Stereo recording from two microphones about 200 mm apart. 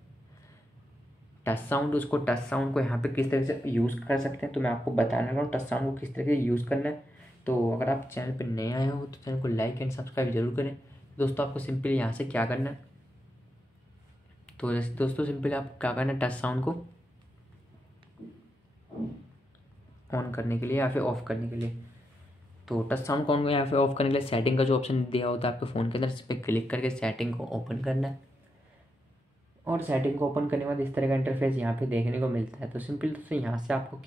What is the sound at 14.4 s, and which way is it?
Speech, 5° left (ahead or behind).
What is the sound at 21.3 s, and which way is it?
Speech, 5° right (ahead or behind).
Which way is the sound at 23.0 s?
15° left (ahead or behind).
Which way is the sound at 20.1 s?
15° left (ahead or behind).